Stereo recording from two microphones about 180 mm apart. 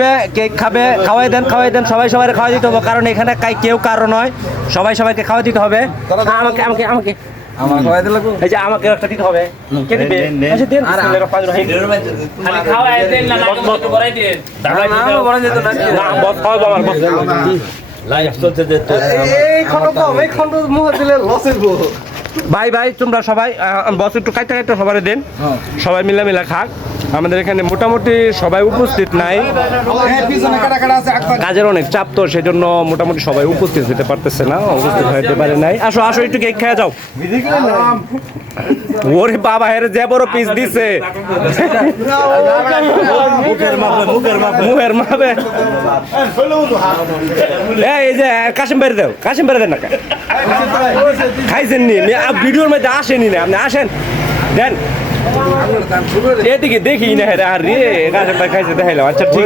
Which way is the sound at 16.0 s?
15° right (ahead or behind).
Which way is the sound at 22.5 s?
15° right (ahead or behind).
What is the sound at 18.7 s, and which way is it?
Speech, 20° right (ahead or behind).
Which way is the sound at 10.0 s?
Centre (ahead or behind).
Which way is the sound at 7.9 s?
Centre (ahead or behind).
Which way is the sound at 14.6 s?
Centre (ahead or behind).